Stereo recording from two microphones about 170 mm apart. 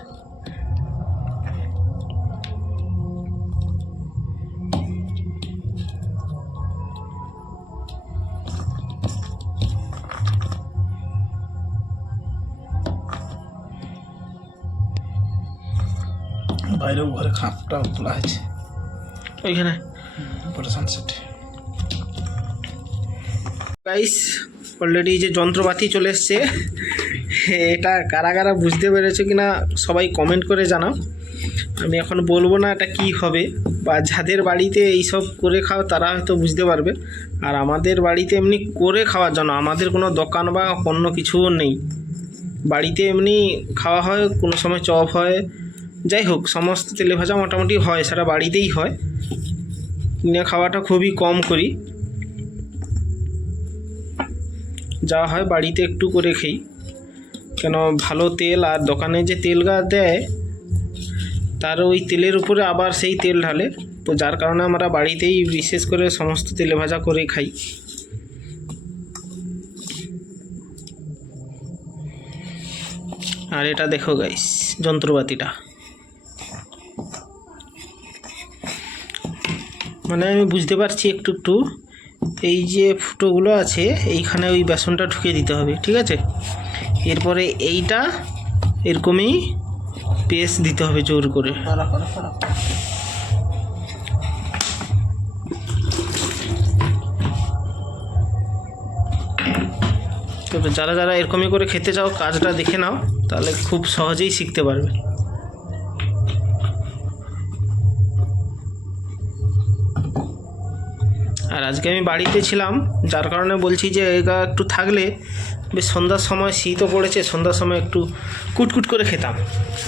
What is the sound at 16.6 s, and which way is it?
Speech, 30° right (ahead or behind).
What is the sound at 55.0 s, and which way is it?
A man's voice, centre (ahead or behind).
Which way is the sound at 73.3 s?
Centre (ahead or behind).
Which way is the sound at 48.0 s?
5° right (ahead or behind).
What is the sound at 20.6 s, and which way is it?
Speech, 30° right (ahead or behind).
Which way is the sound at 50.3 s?
5° right (ahead or behind).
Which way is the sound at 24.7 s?
5° right (ahead or behind).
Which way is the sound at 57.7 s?
Centre (ahead or behind).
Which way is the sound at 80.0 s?
5° right (ahead or behind).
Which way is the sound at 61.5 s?
Centre (ahead or behind).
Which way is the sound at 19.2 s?
5° right (ahead or behind).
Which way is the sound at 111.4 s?
Centre (ahead or behind).